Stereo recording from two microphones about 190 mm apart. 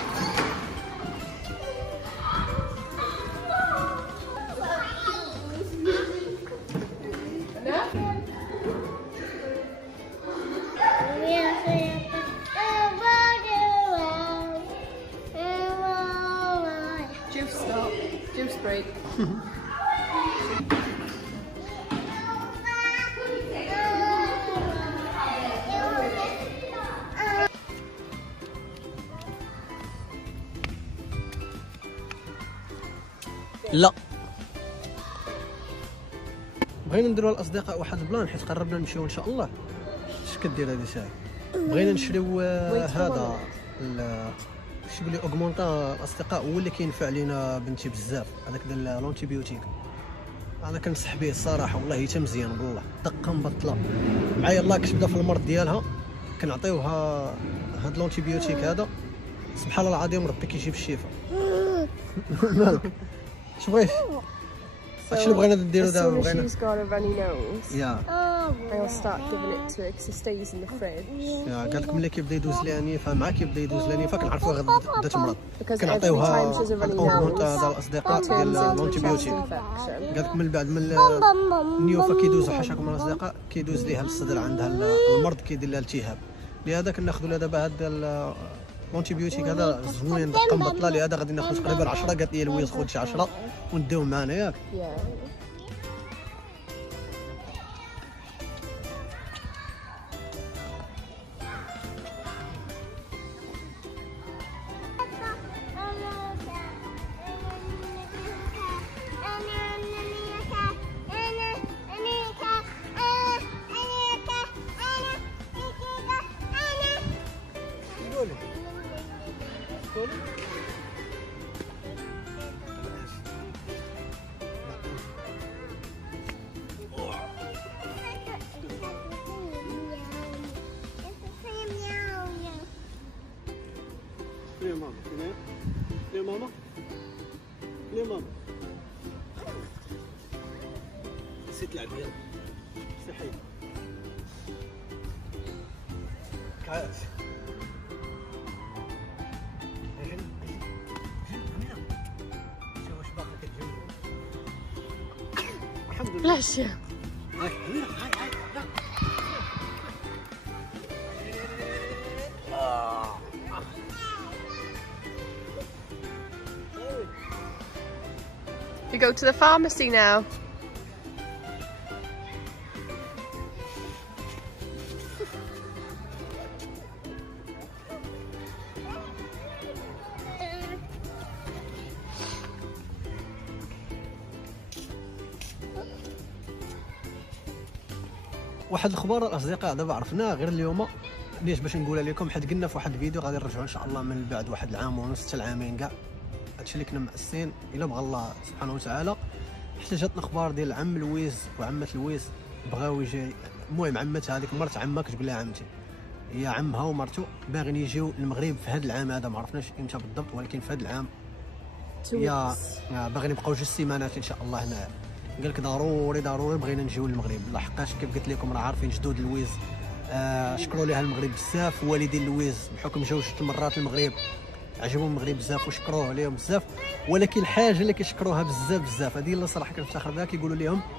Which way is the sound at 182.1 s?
5° left (ahead or behind).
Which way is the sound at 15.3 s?
5° left (ahead or behind).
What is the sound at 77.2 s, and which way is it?
Speech, centre (ahead or behind).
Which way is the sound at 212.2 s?
5° right (ahead or behind).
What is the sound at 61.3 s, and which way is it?
Babbling, 25° right (ahead or behind).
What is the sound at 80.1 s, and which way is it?
Speech, centre (ahead or behind).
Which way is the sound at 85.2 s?
Centre (ahead or behind).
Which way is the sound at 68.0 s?
25° right (ahead or behind).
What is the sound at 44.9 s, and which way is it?
A man's voice, centre (ahead or behind).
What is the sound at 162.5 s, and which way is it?
Music, centre (ahead or behind).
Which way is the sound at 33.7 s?
30° left (ahead or behind).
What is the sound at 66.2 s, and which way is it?
Speech, 15° right (ahead or behind).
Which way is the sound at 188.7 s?
5° right (ahead or behind).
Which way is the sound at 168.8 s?
15° left (ahead or behind).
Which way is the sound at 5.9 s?
Centre (ahead or behind).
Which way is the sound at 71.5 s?
Centre (ahead or behind).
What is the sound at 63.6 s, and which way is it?
Speech, centre (ahead or behind).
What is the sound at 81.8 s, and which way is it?
Speech, centre (ahead or behind).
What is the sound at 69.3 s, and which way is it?
A woman's voice, 15° right (ahead or behind).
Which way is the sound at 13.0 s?
5° left (ahead or behind).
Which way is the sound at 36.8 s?
5° right (ahead or behind).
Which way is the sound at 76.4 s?
15° right (ahead or behind).